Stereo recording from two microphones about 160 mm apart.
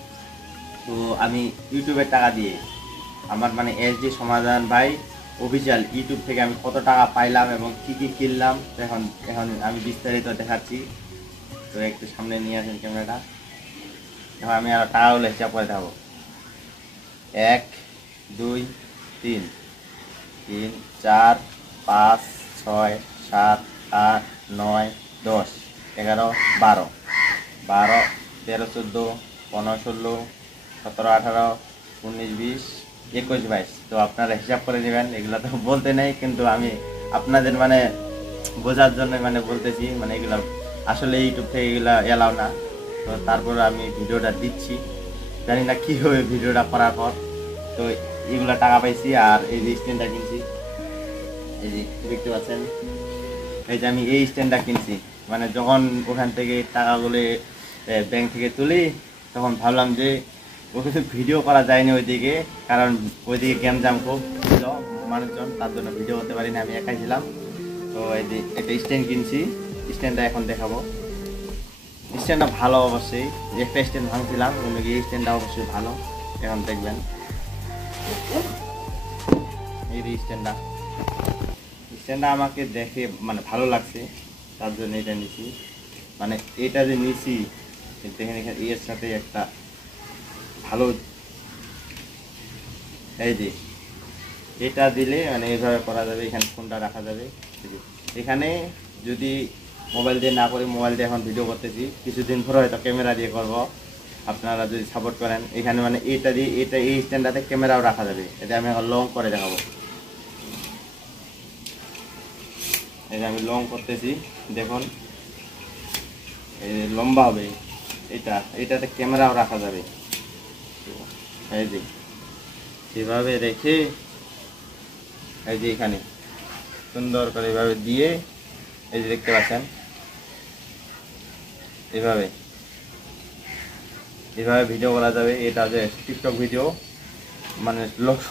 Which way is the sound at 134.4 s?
5° right (ahead or behind).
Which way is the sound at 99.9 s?
5° right (ahead or behind).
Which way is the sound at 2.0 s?
20° right (ahead or behind).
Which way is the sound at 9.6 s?
20° right (ahead or behind).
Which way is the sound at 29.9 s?
10° right (ahead or behind).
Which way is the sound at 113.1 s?
5° right (ahead or behind).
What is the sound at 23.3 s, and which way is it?
Speech, 10° right (ahead or behind).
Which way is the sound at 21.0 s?
5° right (ahead or behind).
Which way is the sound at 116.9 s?
Centre (ahead or behind).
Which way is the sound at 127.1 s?
Centre (ahead or behind).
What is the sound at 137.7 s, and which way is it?
Speech, 5° right (ahead or behind).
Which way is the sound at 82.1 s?
5° right (ahead or behind).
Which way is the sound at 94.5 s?
10° right (ahead or behind).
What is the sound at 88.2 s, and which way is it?
Speech, 5° right (ahead or behind).